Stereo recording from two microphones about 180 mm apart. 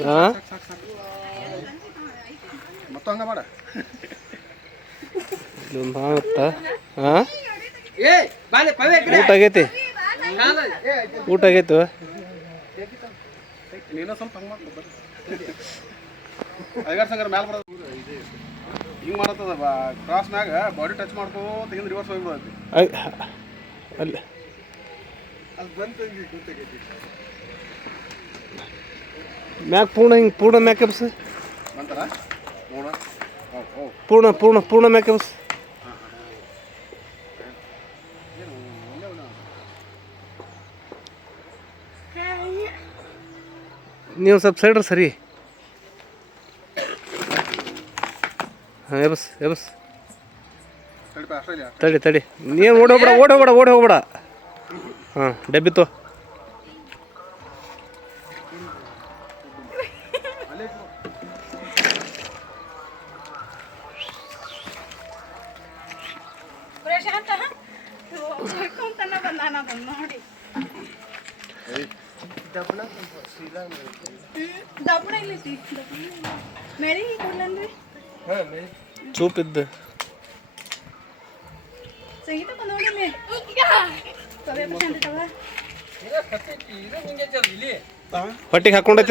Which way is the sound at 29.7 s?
20° right (ahead or behind).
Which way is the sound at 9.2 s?
Centre (ahead or behind).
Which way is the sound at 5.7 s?
10° right (ahead or behind).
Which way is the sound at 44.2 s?
5° right (ahead or behind).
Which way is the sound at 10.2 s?
70° right (ahead or behind).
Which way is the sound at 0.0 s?
5° left (ahead or behind).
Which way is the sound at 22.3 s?
10° right (ahead or behind).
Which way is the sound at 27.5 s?
60° left (ahead or behind).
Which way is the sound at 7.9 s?
75° right (ahead or behind).